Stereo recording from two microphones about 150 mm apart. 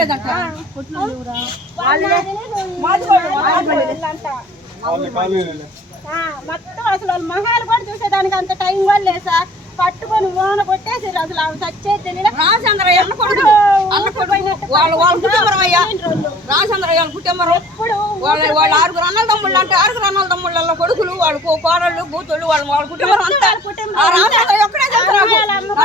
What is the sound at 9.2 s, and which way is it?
A woman's voice, 10° left (ahead or behind).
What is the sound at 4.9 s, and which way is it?
Speech, 35° right (ahead or behind).